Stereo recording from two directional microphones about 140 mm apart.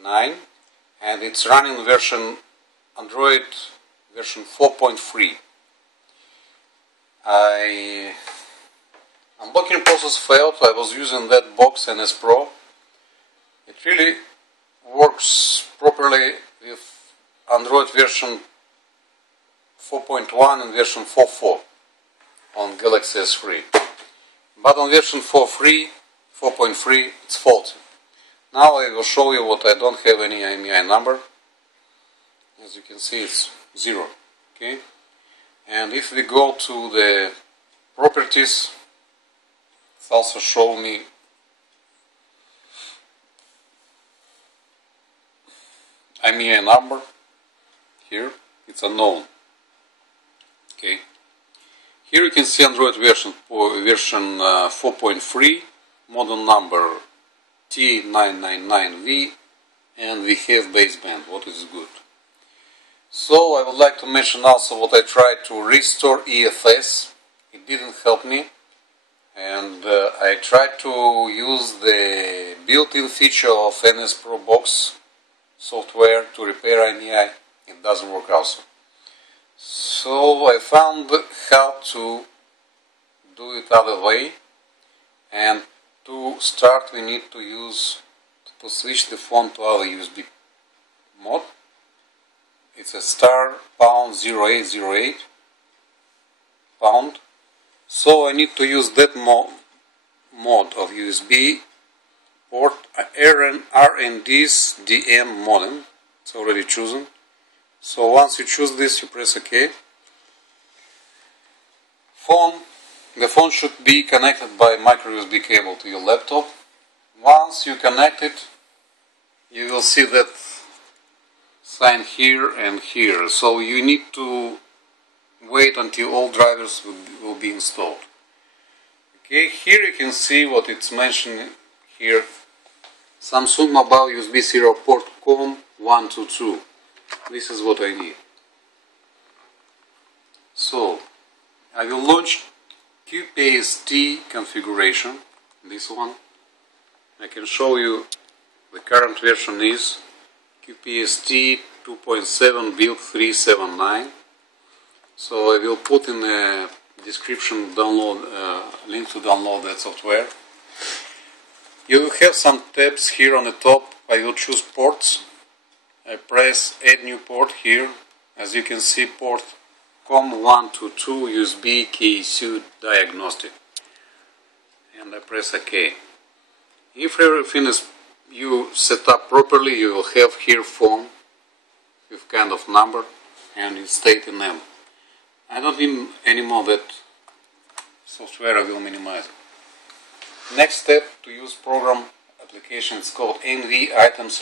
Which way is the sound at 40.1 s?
40° left (ahead or behind).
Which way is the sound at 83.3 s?
40° left (ahead or behind).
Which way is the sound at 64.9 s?
40° left (ahead or behind).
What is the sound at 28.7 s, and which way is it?
Speech, 35° left (ahead or behind).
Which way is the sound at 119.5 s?
60° left (ahead or behind).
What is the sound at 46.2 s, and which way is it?
Speech, 45° left (ahead or behind).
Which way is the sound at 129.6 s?
60° left (ahead or behind).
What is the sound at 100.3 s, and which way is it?
A man's voice, 65° left (ahead or behind).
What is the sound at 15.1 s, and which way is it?
Speech, 35° left (ahead or behind).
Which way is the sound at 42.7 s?
40° left (ahead or behind).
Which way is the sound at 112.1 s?
45° left (ahead or behind).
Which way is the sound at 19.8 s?
35° left (ahead or behind).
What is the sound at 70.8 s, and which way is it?
Speech, 40° left (ahead or behind).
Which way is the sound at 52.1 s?
50° left (ahead or behind).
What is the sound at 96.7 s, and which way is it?
A man's voice, 45° left (ahead or behind).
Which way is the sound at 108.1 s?
65° left (ahead or behind).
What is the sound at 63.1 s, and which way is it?
Speech, 40° left (ahead or behind).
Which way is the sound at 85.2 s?
40° left (ahead or behind).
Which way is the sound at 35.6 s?
45° left (ahead or behind).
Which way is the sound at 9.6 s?
35° left (ahead or behind).